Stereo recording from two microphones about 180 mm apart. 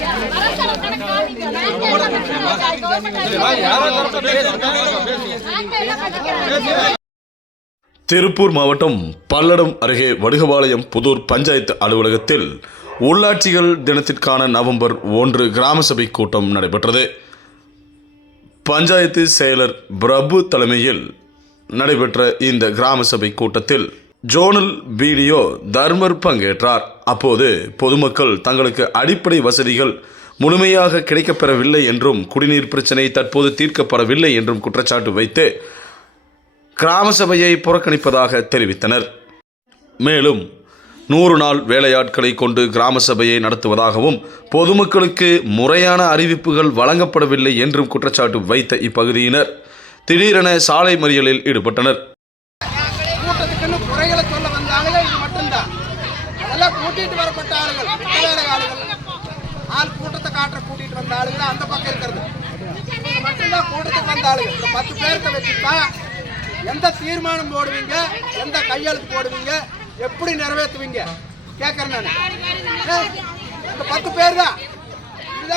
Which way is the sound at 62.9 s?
55° right (ahead or behind).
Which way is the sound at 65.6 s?
5° left (ahead or behind).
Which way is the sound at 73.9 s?
Centre (ahead or behind).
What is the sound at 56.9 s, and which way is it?
Speech, centre (ahead or behind).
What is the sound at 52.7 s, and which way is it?
Vehicle, 35° right (ahead or behind).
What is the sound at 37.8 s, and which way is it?
A man's voice, 10° left (ahead or behind).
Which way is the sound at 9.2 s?
20° left (ahead or behind).